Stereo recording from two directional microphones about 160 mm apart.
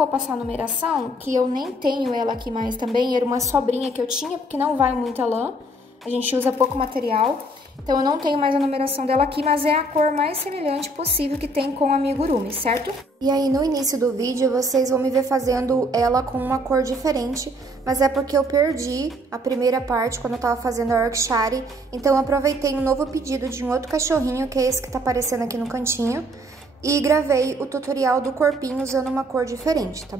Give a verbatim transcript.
Vou passar a numeração, que eu nem tenho ela aqui mais também, era uma sobrinha que eu tinha, porque não vai muita lã, a gente usa pouco material, então eu não tenho mais a numeração dela aqui, mas é a cor mais semelhante possível que tem com a amigurumi, certo? E aí no início do vídeo vocês vão me ver fazendo ela com uma cor diferente, mas é porque eu perdi a primeira parte quando eu tava fazendo a Yorkshire, então eu aproveitei um novo pedido de um outro cachorrinho, que é esse que tá aparecendo aqui no cantinho, e gravei o tutorial do corpinho usando uma cor diferente, tá bom?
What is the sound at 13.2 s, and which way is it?
A woman's voice, 25° right (ahead or behind).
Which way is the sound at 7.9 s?
25° right (ahead or behind).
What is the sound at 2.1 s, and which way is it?
A woman's voice, 30° right (ahead or behind).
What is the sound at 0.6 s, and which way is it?
A woman's voice, 10° right (ahead or behind).